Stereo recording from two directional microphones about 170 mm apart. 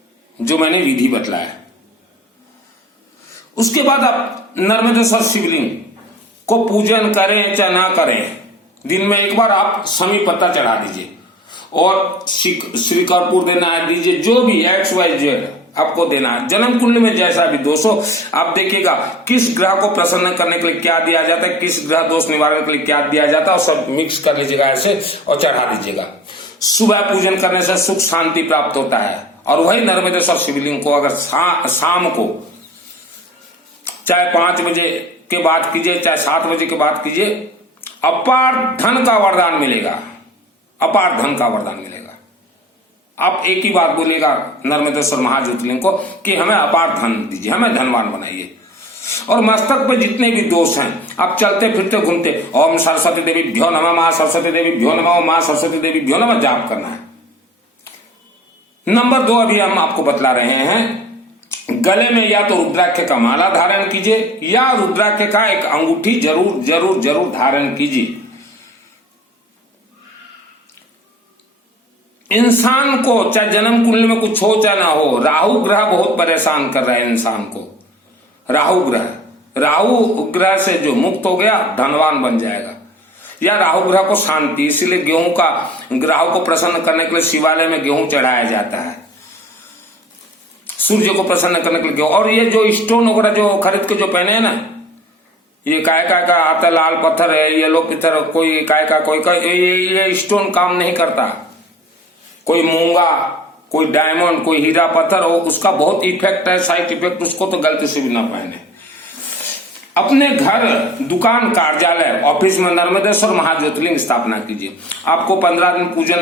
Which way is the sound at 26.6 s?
20° left (ahead or behind).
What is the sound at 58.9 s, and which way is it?
A man's voice, 15° left (ahead or behind).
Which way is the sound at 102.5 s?
15° left (ahead or behind).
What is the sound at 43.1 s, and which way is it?
A man's voice, 15° left (ahead or behind).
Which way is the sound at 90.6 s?
10° left (ahead or behind).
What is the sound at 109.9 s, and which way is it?
A man's voice, 10° left (ahead or behind).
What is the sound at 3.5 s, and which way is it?
A man's voice, 20° left (ahead or behind).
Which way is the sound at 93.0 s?
10° left (ahead or behind).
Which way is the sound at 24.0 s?
35° left (ahead or behind).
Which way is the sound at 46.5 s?
15° left (ahead or behind).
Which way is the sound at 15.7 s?
20° left (ahead or behind).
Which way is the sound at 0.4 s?
20° left (ahead or behind).